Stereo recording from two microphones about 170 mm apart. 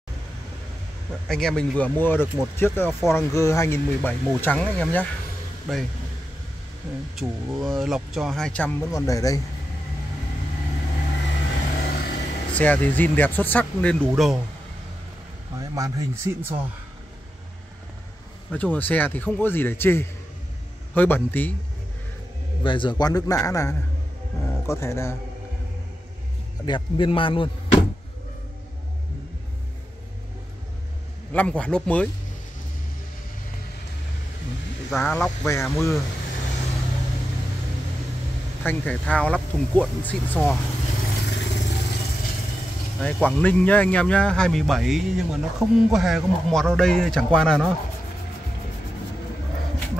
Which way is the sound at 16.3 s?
15° right (ahead or behind).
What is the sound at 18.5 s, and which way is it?
A man's voice, 10° left (ahead or behind).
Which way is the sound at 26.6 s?
30° left (ahead or behind).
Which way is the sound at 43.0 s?
10° left (ahead or behind).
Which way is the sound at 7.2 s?
Centre (ahead or behind).